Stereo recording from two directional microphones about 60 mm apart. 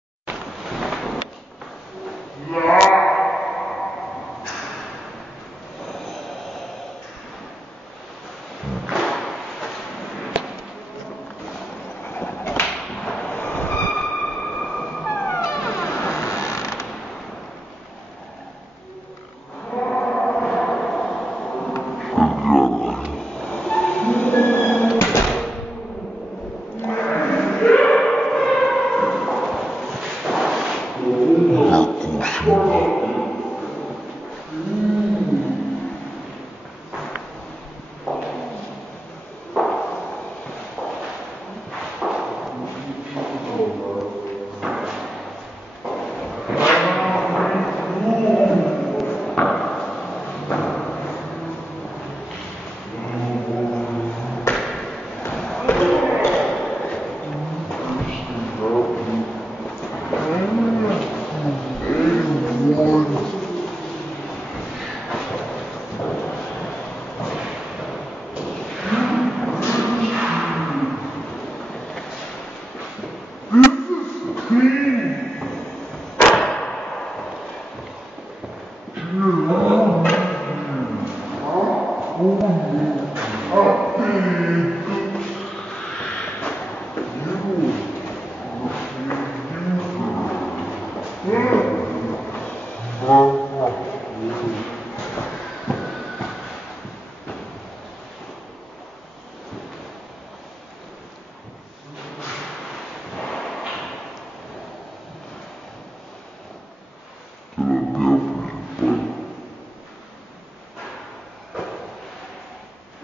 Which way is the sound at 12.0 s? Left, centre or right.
Left.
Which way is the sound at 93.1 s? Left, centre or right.
Centre.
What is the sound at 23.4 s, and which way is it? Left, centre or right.
Train, centre.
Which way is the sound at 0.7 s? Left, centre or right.
Centre.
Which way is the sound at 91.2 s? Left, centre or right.
Left.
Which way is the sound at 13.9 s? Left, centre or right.
Centre.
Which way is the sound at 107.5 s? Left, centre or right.
Centre.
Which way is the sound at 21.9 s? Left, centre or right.
Centre.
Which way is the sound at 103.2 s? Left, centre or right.
Centre.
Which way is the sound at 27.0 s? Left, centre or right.
Centre.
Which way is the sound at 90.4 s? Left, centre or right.
Centre.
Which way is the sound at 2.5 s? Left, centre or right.
Centre.